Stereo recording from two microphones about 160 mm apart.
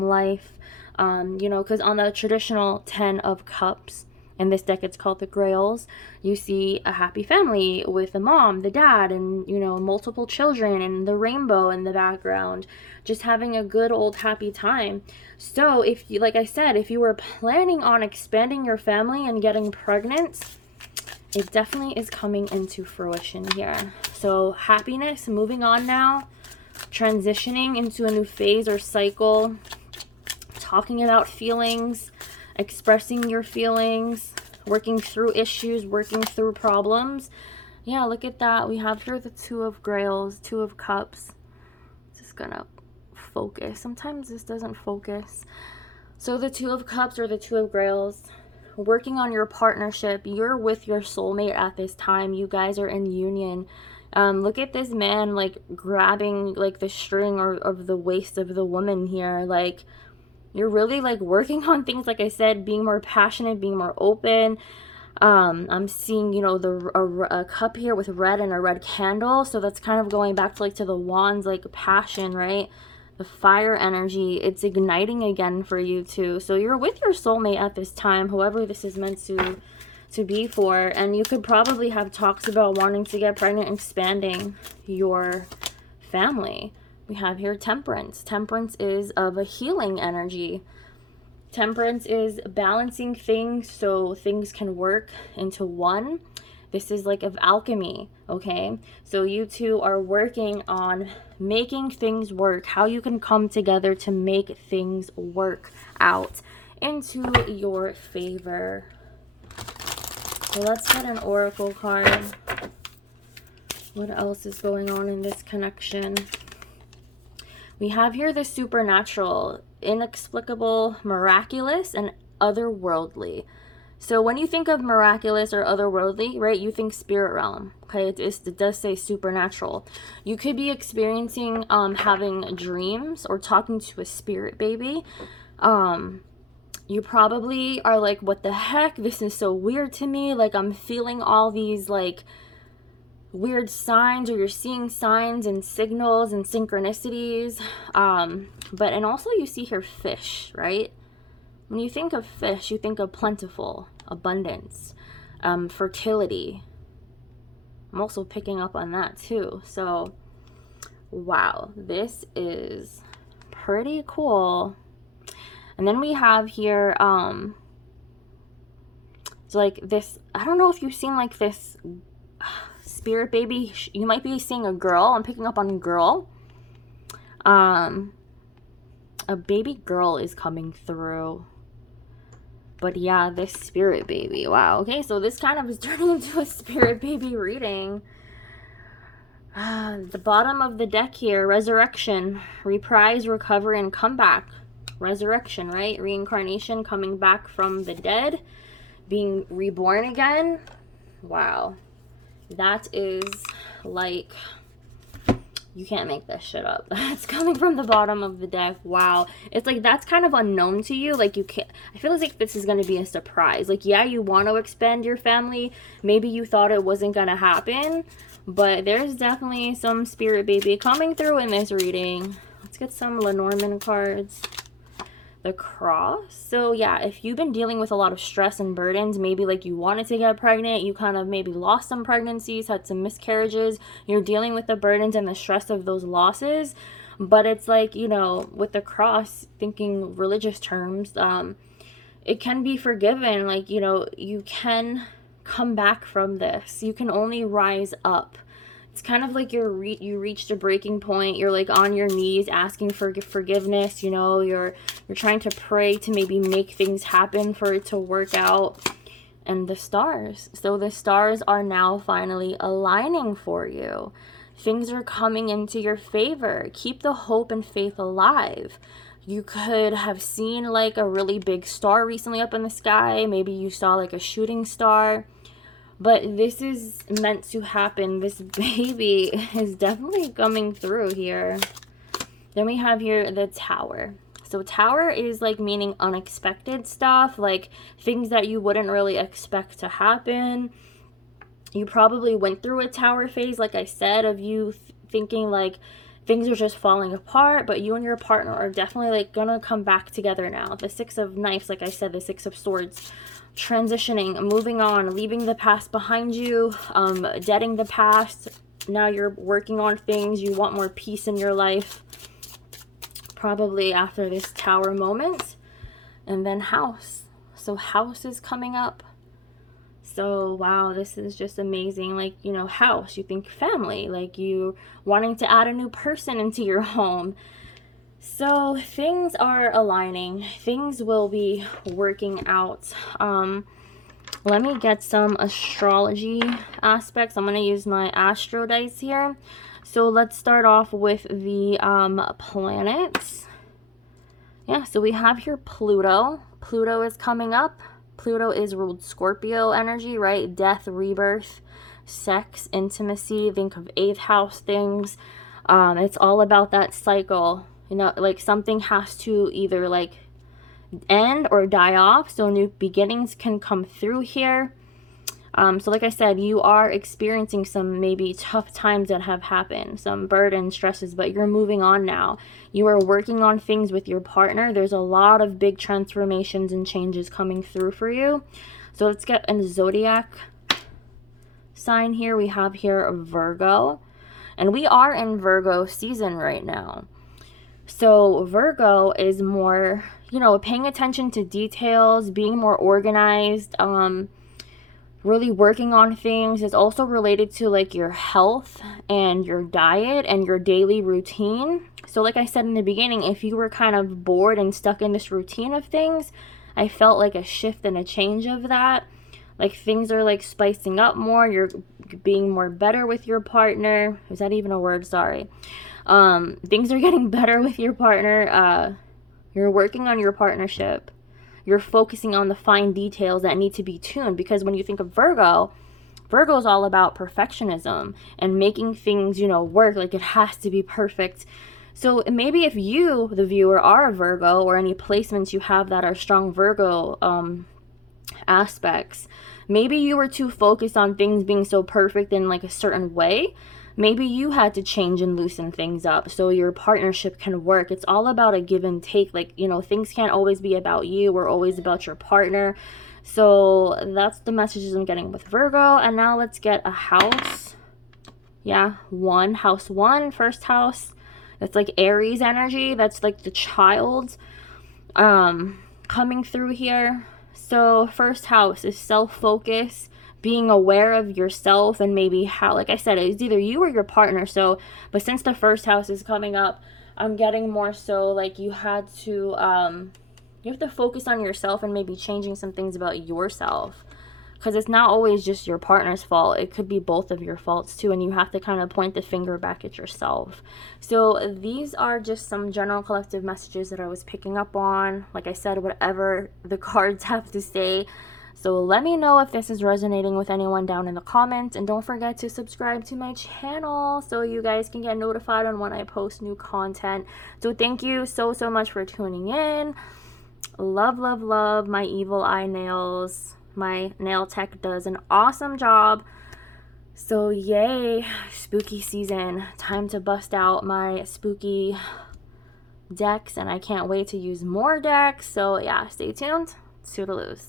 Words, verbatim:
life, um, you know, because on the traditional ten of cups, in this deck it's called the Grails, you see a happy family with the mom, the dad, and, you know, multiple children, and the rainbow in the background, just having a good old happy time. So if you, like I said, if you were planning on expanding your family and getting pregnant, it definitely is coming into fruition here. So happiness, moving on now, transitioning into a new phase or cycle, talking about feelings, expressing your feelings, working through issues, working through problems. Yeah, look at that. We have here the Two of Grails, Two of Cups. Just gonna focus. Sometimes this doesn't focus. So the Two of Cups or the Two of Grails, working on your partnership. You're with your soulmate at this time. You guys are in union. Um, look at this man, like, grabbing, like, the string or of the waist of the woman here. Like, you're really, like, working on things, like I said, being more passionate, being more open. Um, I'm seeing, you know, the a, a cup here with red and a red candle. So that's kind of going back to, like, to the wands, like, passion, right? The fire energy. It's igniting again for you, too. So you're with your soulmate at this time, whoever this is meant to... to be for, and you could probably have talks about wanting to get pregnant and expanding your family. We have here Temperance. Temperance is of a healing energy. Temperance is balancing things so things can work into one. This is like of alchemy, okay? So you two are working on making things work, how you can come together to make things work out into your favor. So let's get an oracle card. What else is going on in this connection? We have here the supernatural, inexplicable, miraculous, and otherworldly. So when you think of miraculous or otherworldly, right, you think spirit realm. Okay, it, is, it does say supernatural. You could be experiencing um, having dreams or talking to a spirit baby. Um... You probably are like, what the heck? This is so weird to me. Like, I'm feeling all these, like, weird signs, or you're seeing signs and signals and synchronicities. Um, but, and also you see here fish, right? When you think of fish, you think of plentiful, abundance, um, fertility. I'm also picking up on that too. So, wow, this is pretty cool. And then we have here, um, it's like this, I don't know if you've seen like this spirit baby. You might be seeing a girl. I'm picking up on a girl. Um, a baby girl is coming through. But yeah, this spirit baby. Wow. Okay, so this kind of is turning into a spirit baby reading. Uh, the bottom of the deck here, resurrection, reprise, recovery, and comeback. Resurrection, right? Reincarnation, coming back from the dead, being reborn again. Wow. That is like, you can't make this shit up. That's coming from the bottom of the deck. Wow. It's like, that's kind of unknown to you. Like, you can't, I feel like this is going to be a surprise. Like, yeah, you want to expand your family. Maybe you thought it wasn't going to happen, but there's definitely some spirit baby coming through in this reading. Let's get some Lenormand cards. The Cross. So yeah, if you've been dealing with a lot of stress and burdens, maybe like you wanted to get pregnant, you kind of maybe lost some pregnancies, had some miscarriages, you're dealing with the burdens and the stress of those losses. But it's like, you know, with the Cross, thinking religious terms, um, it can be forgiven. Like, you know, you can come back from this. You can only rise up. It's kind of like you're re you reached a breaking point. You're like on your knees asking for forgiveness. You know, you're you're trying to pray to maybe make things happen for it to work out. And the stars. So the stars are now finally aligning for you. Things are coming into your favor. Keep the hope and faith alive. You could have seen like a really big star recently up in the sky. Maybe you saw like a shooting star. But this is meant to happen. This baby is definitely coming through here. Then we have here the Tower. So Tower is like meaning unexpected stuff, like things that you wouldn't really expect to happen. You probably went through a Tower phase, like I said, of you th thinking like things are just falling apart, but you and your partner are definitely like gonna come back together now. The Six of Knives, like I said, the Six of Swords, transitioning, moving on, leaving the past behind you, um, deading the past. Now you're working on things. You want more peace in your life, probably after this Tower moment. And then House. So House is coming up. So wow, this is just amazing. Like, you know, house, you think family, like you wanting to add a new person into your home. So things are aligning. Things will be working out. Um, let me get some astrology aspects. I'm going to use my astro dice here. So let's start off with the um, planets. Yeah, so we have here Pluto. Pluto is coming up. Pluto is ruled Scorpio energy, right? Death, rebirth, sex, intimacy. Think of eighth house things. Um, it's all about that cycle. You know, like something has to either like end or die off. So new beginnings can come through here. Um, so like I said, you are experiencing some maybe tough times that have happened, some burden, stresses, but you're moving on now. You are working on things with your partner. There's a lot of big transformations and changes coming through for you. So let's get a zodiac sign here. We have here Virgo, and we are in Virgo season right now. So Virgo is more, you know, paying attention to details, being more organized, um, really working on things. Is also related to like your health and your diet and your daily routine. So like I said in the beginning, if you were kind of bored and stuck in this routine of things, I felt like a shift and a change of that. Like things are like spicing up more. You're being more better with your partner. Is that even a word? Sorry. Um, things are getting better with your partner. Uh, you're working on your partnership. You're focusing on the fine details that need to be tuned, because when you think of Virgo, Virgo is all about perfectionism and making things, you know, work. Like it has to be perfect. So maybe if you, the viewer, are a Virgo, or any placements you have that are strong Virgo um, aspects, maybe you were too focused on things being so perfect in like a certain way. Maybe you had to change and loosen things up so your partnership can work. It's all about a give and take. Like, you know, things can't always be about you or always about your partner. So that's the messages I'm getting with Virgo. And now let's get a house. Yeah, one, house one, first house. That's like Aries energy. That's like the child um, coming through here. So first house is self-focus, being aware of yourself, and maybe how, like I said, it's either you or your partner. So, but since the first house is coming up, I'm getting more so like you had to, um, you have to focus on yourself and maybe changing some things about yourself, because it's not always just your partner's fault. It could be both of your faults too, and you have to kind of point the finger back at yourself. So these are just some general collective messages that I was picking up on. Like I said, whatever the cards have to say. So let me know if this is resonating with anyone down in the comments, and don't forget to subscribe to my channel so you guys can get notified on when I post new content. So thank you so, so much for tuning in. Love, love, love my evil eye nails. My nail tech does an awesome job. So yay, spooky season. Time to bust out my spooky decks, and I can't wait to use more decks. So yeah, stay tuned. Toodaloos.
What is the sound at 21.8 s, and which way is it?
Speech, 55° left (ahead or behind).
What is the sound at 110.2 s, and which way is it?
Speech, 30° left (ahead or behind).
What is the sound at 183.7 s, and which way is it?
Speech, 50° left (ahead or behind).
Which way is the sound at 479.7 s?
40° left (ahead or behind).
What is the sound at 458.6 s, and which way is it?
A woman's voice, 45° left (ahead or behind).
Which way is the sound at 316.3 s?
30° left (ahead or behind).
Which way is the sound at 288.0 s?
40° left (ahead or behind).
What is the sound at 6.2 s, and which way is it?
Speech, 60° left (ahead or behind).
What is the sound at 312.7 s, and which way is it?
Speech, 40° left (ahead or behind).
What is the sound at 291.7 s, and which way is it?
Speech, 50° left (ahead or behind).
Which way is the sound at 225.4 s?
50° left (ahead or behind).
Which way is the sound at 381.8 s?
50° left (ahead or behind).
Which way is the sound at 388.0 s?
50° left (ahead or behind).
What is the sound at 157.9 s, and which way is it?
Speech, 35° left (ahead or behind).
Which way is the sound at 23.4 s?
40° left (ahead or behind).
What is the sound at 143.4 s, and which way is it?
Speech, 35° left (ahead or behind).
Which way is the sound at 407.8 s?
55° left (ahead or behind).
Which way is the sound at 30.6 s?
55° left (ahead or behind).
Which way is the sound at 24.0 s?
50° left (ahead or behind).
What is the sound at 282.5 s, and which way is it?
Speech, 50° left (ahead or behind).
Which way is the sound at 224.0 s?
55° left (ahead or behind).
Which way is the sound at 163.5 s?
45° left (ahead or behind).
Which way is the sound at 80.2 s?
50° left (ahead or behind).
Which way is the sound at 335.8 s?
55° left (ahead or behind).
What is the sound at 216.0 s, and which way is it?
A woman's voice, 55° left (ahead or behind).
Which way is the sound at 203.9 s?
30° left (ahead or behind).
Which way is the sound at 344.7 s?
50° left (ahead or behind).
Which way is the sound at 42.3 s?
5° left (ahead or behind).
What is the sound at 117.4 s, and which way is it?
Speech, 50° left (ahead or behind).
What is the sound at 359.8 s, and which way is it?
Speech, 45° left (ahead or behind).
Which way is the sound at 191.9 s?
45° left (ahead or behind).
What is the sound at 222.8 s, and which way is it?
A woman's voice, 50° left (ahead or behind).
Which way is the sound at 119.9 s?
35° left (ahead or behind).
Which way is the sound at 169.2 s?
40° left (ahead or behind).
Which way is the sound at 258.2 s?
40° left (ahead or behind).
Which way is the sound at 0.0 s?
55° left (ahead or behind).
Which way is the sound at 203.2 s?
45° left (ahead or behind).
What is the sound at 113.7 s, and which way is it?
Speech, 50° left (ahead or behind).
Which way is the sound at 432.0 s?
50° left (ahead or behind).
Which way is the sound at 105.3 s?
25° left (ahead or behind).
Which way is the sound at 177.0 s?
35° left (ahead or behind).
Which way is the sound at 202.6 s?
35° left (ahead or behind).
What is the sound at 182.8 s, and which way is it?
Speech, 40° left (ahead or behind).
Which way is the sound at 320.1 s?
50° left (ahead or behind).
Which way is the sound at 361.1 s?
45° left (ahead or behind).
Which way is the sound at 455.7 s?
50° left (ahead or behind).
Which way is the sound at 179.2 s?
40° left (ahead or behind).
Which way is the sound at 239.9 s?
45° left (ahead or behind).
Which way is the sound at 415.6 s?
50° left (ahead or behind).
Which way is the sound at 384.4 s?
45° left (ahead or behind).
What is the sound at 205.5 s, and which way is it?
A woman's voice, 45° left (ahead or behind).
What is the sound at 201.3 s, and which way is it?
A woman's voice, 60° left (ahead or behind).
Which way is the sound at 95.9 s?
35° left (ahead or behind).